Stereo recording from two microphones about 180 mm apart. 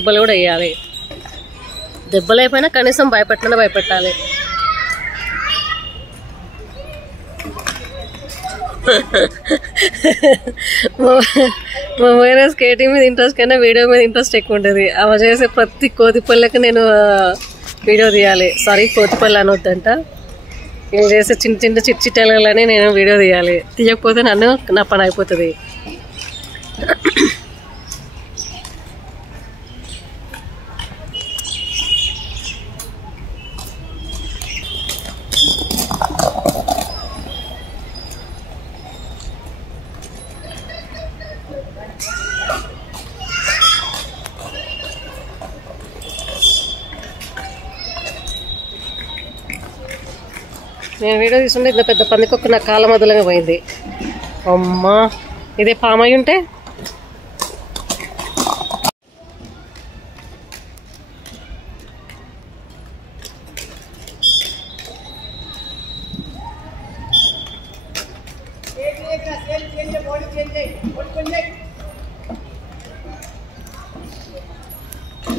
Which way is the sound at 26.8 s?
5° right (ahead or behind).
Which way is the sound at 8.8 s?
5° right (ahead or behind).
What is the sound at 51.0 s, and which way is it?
Speech, 10° right (ahead or behind).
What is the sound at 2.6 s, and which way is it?
Speech, 15° right (ahead or behind).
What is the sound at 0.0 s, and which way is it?
Speech, 5° right (ahead or behind).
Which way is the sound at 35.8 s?
15° right (ahead or behind).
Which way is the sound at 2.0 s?
Centre (ahead or behind).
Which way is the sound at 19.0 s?
Centre (ahead or behind).